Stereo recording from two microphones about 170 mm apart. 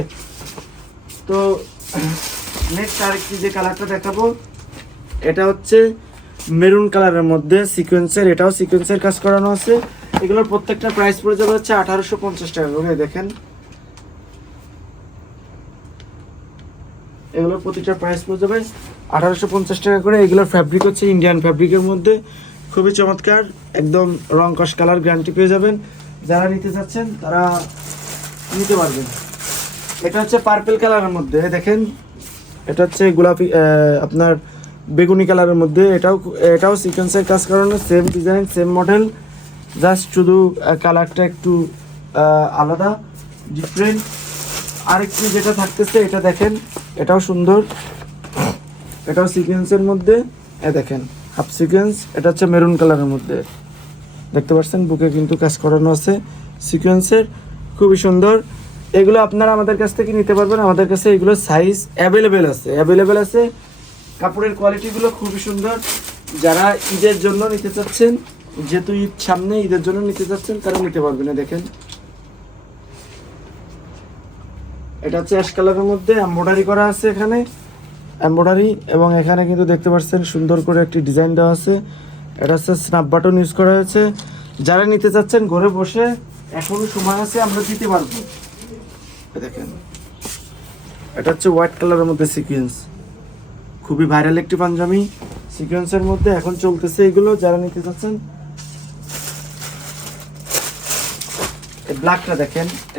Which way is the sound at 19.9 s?
10° left (ahead or behind).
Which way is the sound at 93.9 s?
Centre (ahead or behind).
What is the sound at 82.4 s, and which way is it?
Speech, 35° left (ahead or behind).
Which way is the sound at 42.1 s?
35° left (ahead or behind).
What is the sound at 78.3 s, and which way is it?
A man's voice, 30° left (ahead or behind).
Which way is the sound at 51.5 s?
30° left (ahead or behind).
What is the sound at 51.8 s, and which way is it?
A man's voice, 15° left (ahead or behind).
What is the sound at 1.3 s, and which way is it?
Speech, centre (ahead or behind).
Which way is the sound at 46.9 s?
30° left (ahead or behind).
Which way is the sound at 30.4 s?
Centre (ahead or behind).